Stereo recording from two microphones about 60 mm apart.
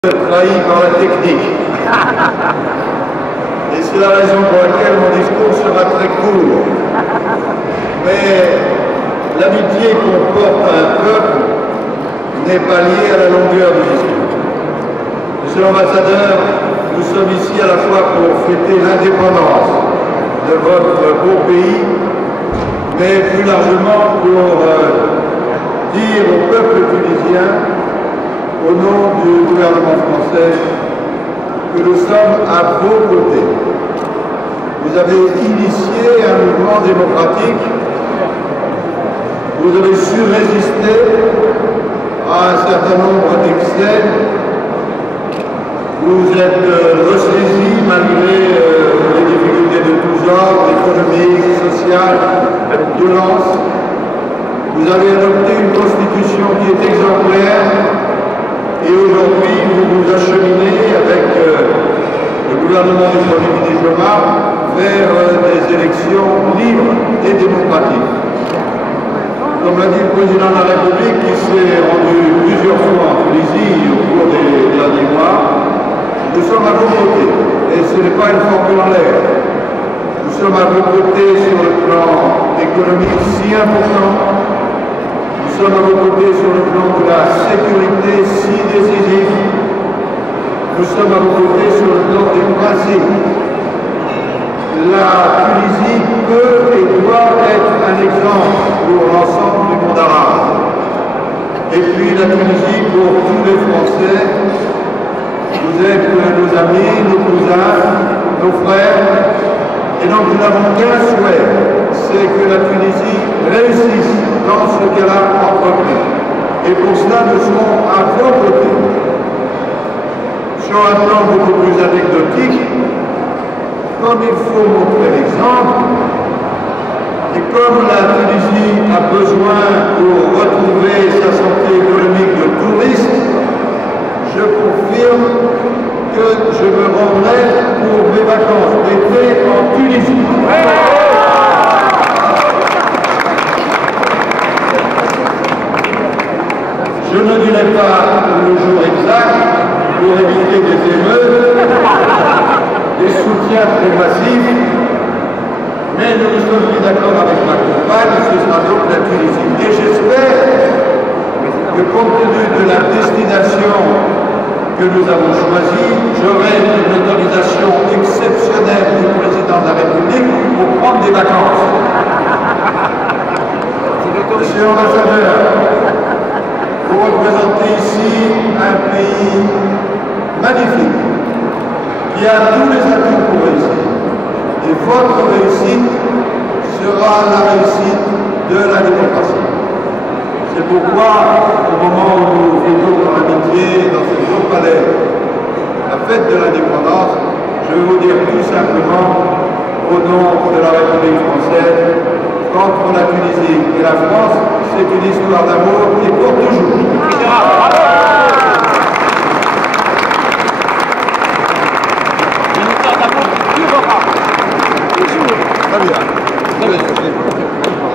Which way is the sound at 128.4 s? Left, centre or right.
Centre.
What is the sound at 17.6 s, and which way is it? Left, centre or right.
A man's voice, right.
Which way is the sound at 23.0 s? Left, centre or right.
Right.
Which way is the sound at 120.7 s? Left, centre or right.
Right.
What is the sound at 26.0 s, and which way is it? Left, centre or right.
A man's voice, centre.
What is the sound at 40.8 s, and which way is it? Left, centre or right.
Speech, right.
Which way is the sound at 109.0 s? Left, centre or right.
Right.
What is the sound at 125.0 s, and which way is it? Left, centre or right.
A man's voice, right.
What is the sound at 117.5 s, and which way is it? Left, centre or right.
A man's voice, right.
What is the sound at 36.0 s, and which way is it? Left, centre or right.
A man's voice, right.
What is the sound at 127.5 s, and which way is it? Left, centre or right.
A man's voice, right.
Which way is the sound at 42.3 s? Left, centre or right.
Right.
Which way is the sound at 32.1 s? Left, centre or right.
Right.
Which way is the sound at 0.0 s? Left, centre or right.
Right.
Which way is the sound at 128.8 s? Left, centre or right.
Right.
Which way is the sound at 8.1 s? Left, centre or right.
Right.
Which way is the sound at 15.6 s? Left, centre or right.
Right.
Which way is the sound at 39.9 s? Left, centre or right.
Centre.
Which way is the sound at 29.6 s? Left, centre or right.
Right.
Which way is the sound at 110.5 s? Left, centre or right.
Right.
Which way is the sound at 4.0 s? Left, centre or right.
Right.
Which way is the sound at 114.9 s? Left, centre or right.
Right.